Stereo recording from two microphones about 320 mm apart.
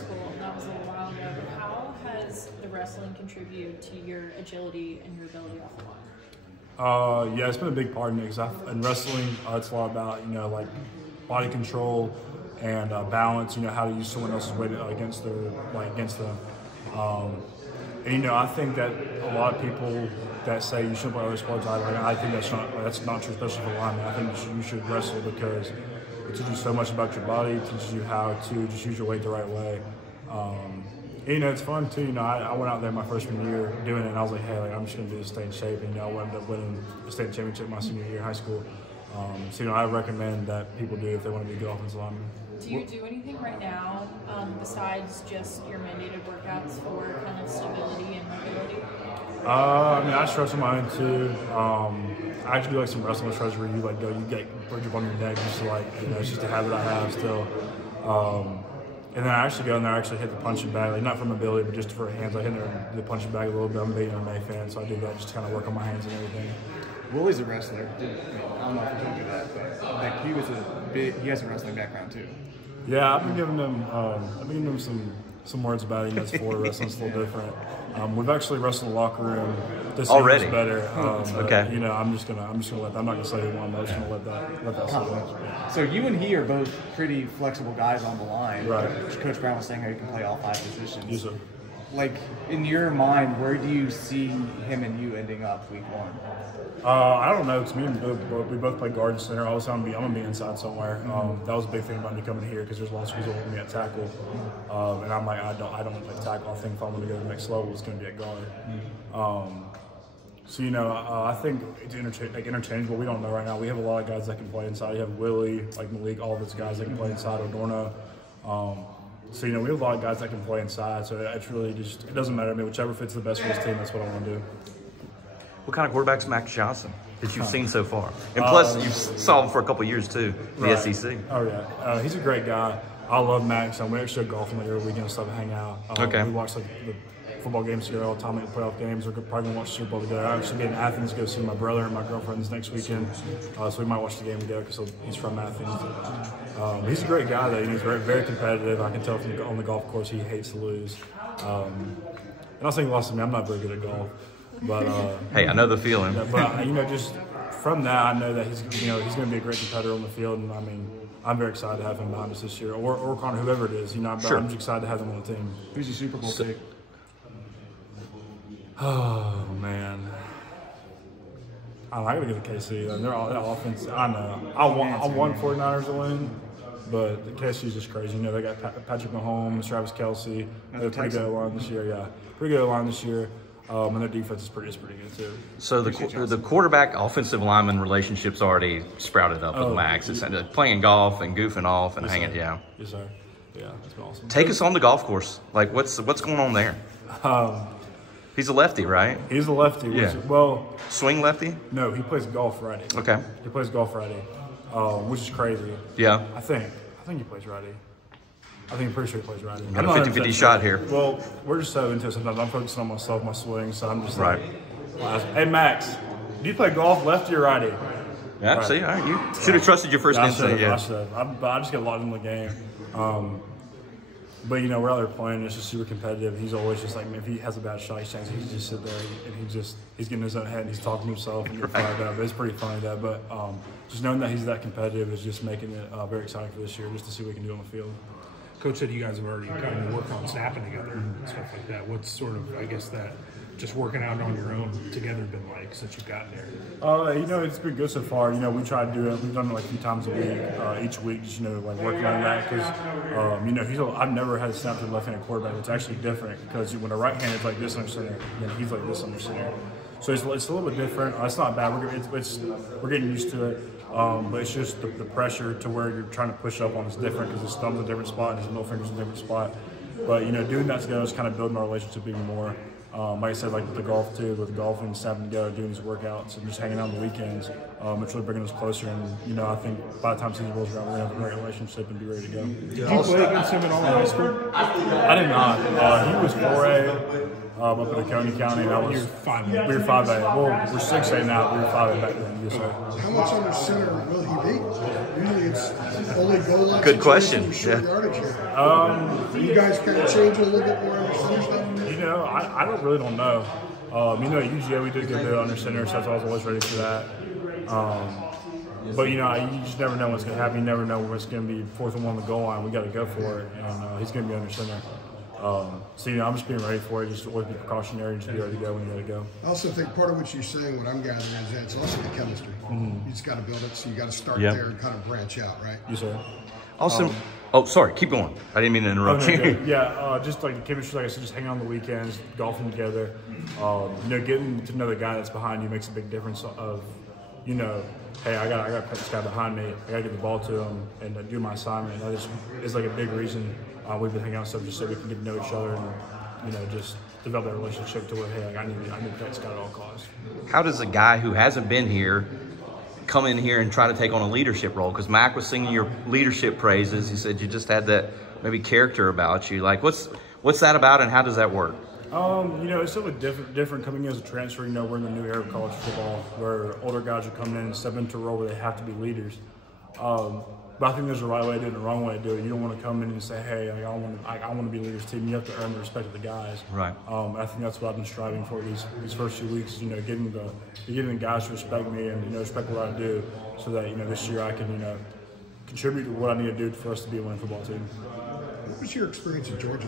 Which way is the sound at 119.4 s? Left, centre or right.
Centre.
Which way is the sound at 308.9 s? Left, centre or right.
Centre.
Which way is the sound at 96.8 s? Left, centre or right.
Centre.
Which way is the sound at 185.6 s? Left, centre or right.
Centre.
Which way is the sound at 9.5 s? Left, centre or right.
Centre.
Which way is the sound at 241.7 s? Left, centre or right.
Right.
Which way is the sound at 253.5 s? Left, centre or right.
Centre.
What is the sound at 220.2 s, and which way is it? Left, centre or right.
A man's voice, centre.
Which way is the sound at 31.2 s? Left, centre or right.
Centre.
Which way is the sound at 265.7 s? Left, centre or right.
Centre.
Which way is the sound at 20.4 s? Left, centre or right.
Centre.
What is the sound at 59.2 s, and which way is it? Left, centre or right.
A man's voice, centre.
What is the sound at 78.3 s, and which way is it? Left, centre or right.
A man's voice, centre.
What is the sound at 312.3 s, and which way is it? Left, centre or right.
A man's voice, centre.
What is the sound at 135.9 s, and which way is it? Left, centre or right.
Speech, centre.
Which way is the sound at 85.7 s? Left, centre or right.
Right.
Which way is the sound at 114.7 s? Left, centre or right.
Centre.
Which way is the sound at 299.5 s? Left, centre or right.
Left.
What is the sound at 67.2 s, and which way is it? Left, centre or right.
A man's voice, right.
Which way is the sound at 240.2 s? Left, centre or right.
Right.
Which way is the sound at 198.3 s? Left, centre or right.
Centre.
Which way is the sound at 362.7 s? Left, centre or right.
Centre.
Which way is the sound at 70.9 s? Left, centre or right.
Right.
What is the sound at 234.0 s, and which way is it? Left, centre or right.
A man's voice, centre.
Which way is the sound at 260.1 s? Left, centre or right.
Centre.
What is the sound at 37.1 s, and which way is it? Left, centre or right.
A man's voice, centre.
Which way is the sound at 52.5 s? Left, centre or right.
Centre.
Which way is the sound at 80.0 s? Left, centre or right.
Centre.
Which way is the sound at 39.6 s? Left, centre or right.
Centre.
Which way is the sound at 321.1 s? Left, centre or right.
Left.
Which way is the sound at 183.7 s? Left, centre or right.
Centre.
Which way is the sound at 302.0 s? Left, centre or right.
Centre.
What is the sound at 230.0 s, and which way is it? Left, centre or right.
A man's voice, centre.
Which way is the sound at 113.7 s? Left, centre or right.
Centre.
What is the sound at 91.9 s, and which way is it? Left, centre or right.
A man's voice, right.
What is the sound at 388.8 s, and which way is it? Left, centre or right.
Speech, left.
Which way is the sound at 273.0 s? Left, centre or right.
Centre.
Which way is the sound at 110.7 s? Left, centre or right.
Centre.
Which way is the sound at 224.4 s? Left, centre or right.
Centre.